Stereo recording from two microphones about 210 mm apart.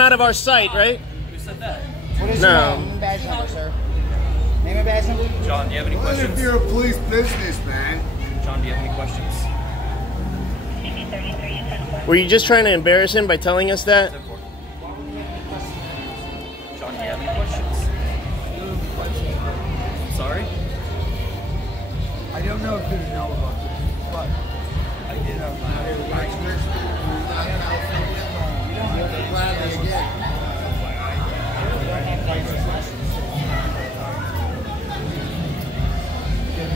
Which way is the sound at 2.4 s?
20° left (ahead or behind).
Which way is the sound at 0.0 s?
25° left (ahead or behind).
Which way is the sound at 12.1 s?
20° left (ahead or behind).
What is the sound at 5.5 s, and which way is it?
Speech, centre (ahead or behind).